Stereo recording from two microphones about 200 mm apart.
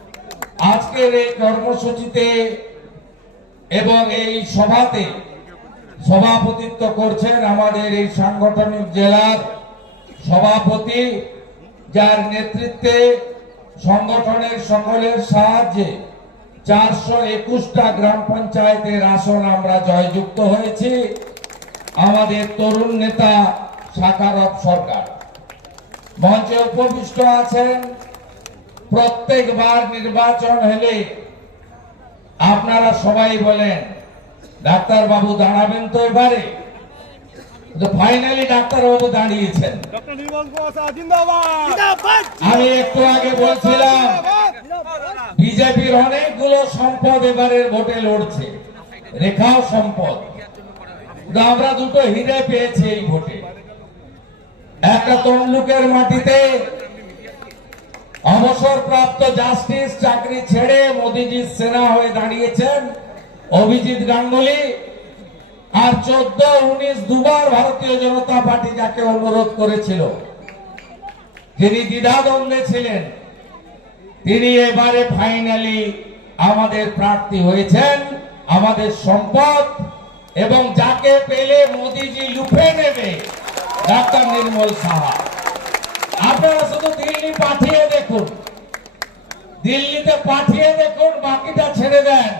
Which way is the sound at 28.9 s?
55° left (ahead or behind).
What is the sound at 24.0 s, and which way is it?
A man's voice, 55° left (ahead or behind).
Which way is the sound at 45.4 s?
55° left (ahead or behind).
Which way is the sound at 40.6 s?
40° right (ahead or behind).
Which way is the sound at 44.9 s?
50° right (ahead or behind).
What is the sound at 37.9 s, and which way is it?
A man's voice, 55° left (ahead or behind).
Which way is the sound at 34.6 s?
55° left (ahead or behind).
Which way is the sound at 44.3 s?
35° right (ahead or behind).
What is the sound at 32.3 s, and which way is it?
A man's voice, 55° left (ahead or behind).